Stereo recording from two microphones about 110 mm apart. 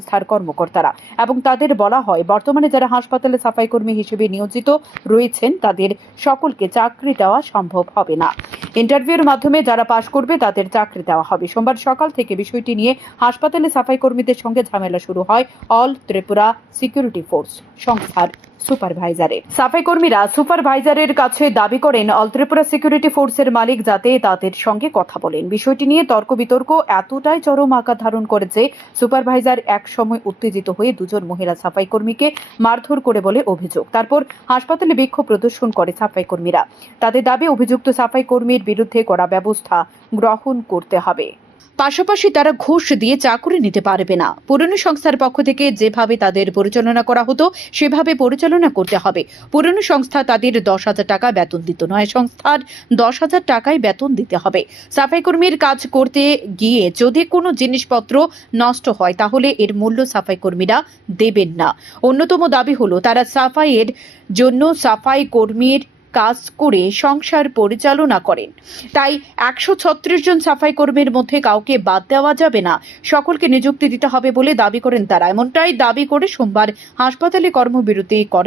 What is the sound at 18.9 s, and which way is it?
Speech, 25° left (ahead or behind).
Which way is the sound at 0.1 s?
25° left (ahead or behind).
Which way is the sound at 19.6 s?
15° left (ahead or behind).